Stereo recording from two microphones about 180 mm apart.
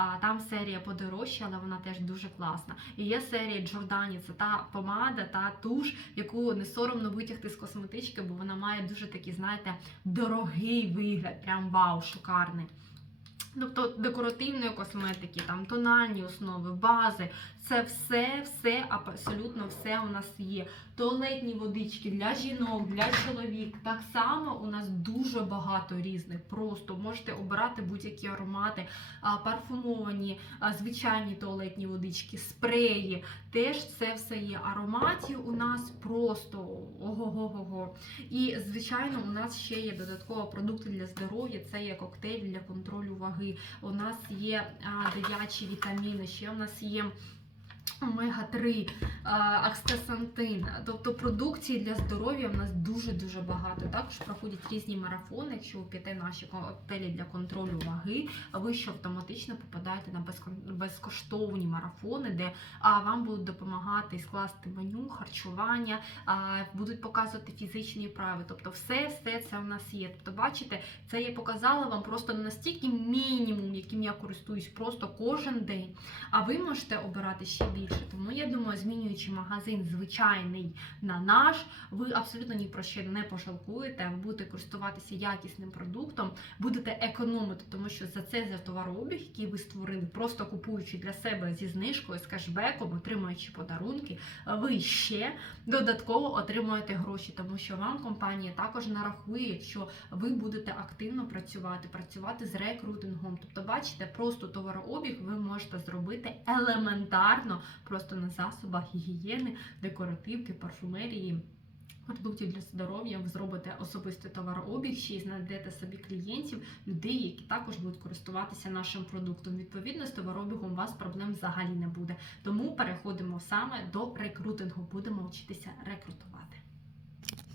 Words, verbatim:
А там серія подорожча, але вона теж дуже класна. І є серія Джордані, це та помада, та туш, яку не соромно витягти з косметички, бо вона має дуже такий, знаєте, дорогий вигляд, прям вау, шикарний. Тобто декоративної косметики, там тональні основи, бази, це все, все, абсолютно все у нас є. Туалетні водички для жінок, для чоловік. Так само у нас дуже багато різних. Просто можете обирати будь-які аромати, парфумовані, звичайні туалетні водички, спреї. Теж це все є. Ароматів у нас просто ого-го-го. І, звичайно, у нас ще є додаткові продукти для здоров'я. Це є коктейль для контролю ваги. У нас є дитячі вітаміни, ще у нас є омега три, акстасантин, тобто продукції для здоров'я в нас дуже-дуже багато. Також проходять різні марафони, якщо ви п'єте наші коктейлі для контролю ваги, ви ще автоматично попадаєте на безкоштовні марафони, де вам будуть допомагати скласти меню, харчування, будуть показувати фізичні вправи, тобто все-все це у нас є. Тобто, бачите, це я показала вам просто настільки мінімум, яким я користуюсь просто кожен день, а ви можете обирати ще більше. Тому, я думаю, змінюючи магазин звичайний на наш, ви абсолютно ні про що не пожалкуєте, ви будете користуватися якісним продуктом, будете економити, тому що за це, за товарообіг, який ви створили, просто купуючи для себе зі знижкою, з кешбеком, отримуючи подарунки, ви ще додатково отримуєте гроші, тому що вам компанія також нарахує, якщо ви будете активно працювати, працювати з рекрутингом. Тобто, бачите, просто товарообіг ви можете зробити елементарно, просто на засобах гігієни, декоративки, парфумерії, продуктів для здоров'я. Ви зробите особистий товарообіг, ще й знайдете собі клієнтів, людей, які також будуть користуватися нашим продуктом. Відповідно, з товарообігом у вас проблем взагалі не буде. Тому переходимо саме до рекрутингу, будемо вчитися рекрутувати.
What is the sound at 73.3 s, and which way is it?
A woman's voice, 15° left (ahead or behind).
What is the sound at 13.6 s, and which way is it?
A woman's voice, 15° left (ahead or behind).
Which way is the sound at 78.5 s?
20° left (ahead or behind).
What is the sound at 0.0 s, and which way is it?
A woman's voice, 15° left (ahead or behind).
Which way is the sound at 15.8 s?
15° left (ahead or behind).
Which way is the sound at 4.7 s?
15° left (ahead or behind).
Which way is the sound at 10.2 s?
15° left (ahead or behind).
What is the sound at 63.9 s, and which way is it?
A woman's voice, 20° left (ahead or behind).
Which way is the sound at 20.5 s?
15° left (ahead or behind).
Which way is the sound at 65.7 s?
15° left (ahead or behind).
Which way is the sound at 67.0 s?
15° left (ahead or behind).